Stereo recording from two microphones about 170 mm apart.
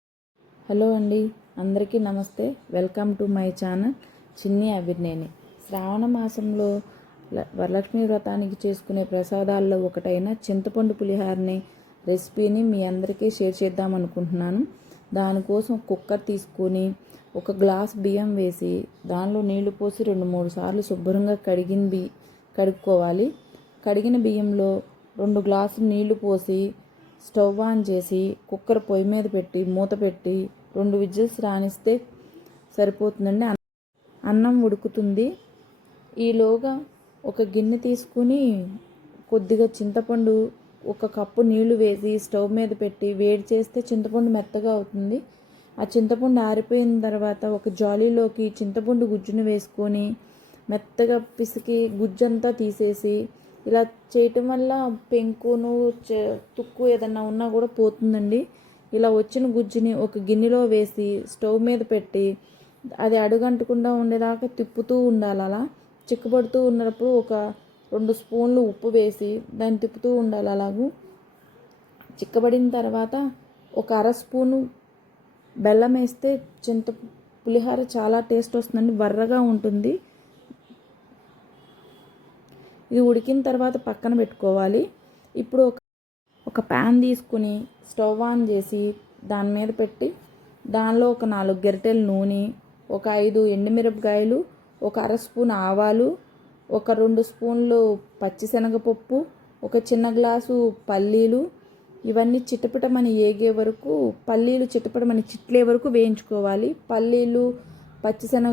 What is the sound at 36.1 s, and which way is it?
A woman's voice, 25° left (ahead or behind).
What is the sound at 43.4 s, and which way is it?
A woman's voice, 20° left (ahead or behind).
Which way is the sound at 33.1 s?
20° left (ahead or behind).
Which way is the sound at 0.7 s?
25° left (ahead or behind).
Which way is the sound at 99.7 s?
20° left (ahead or behind).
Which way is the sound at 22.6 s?
20° left (ahead or behind).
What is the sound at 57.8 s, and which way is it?
A woman's voice, 15° left (ahead or behind).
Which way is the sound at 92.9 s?
25° left (ahead or behind).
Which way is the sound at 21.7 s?
20° left (ahead or behind).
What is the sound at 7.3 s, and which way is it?
Speech, 20° left (ahead or behind).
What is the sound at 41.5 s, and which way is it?
A woman's voice, 15° left (ahead or behind).